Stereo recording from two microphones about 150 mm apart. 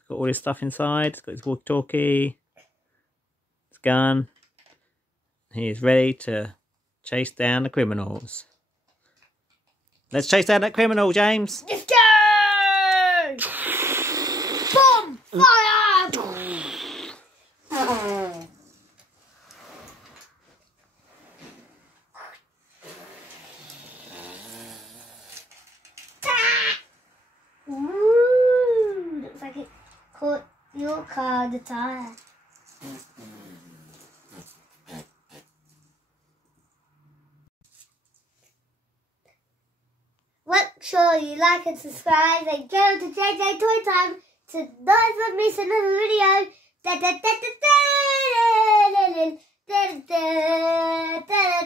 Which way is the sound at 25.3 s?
15° right (ahead or behind).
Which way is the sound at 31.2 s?
5° right (ahead or behind).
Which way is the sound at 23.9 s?
10° right (ahead or behind).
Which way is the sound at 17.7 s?
15° right (ahead or behind).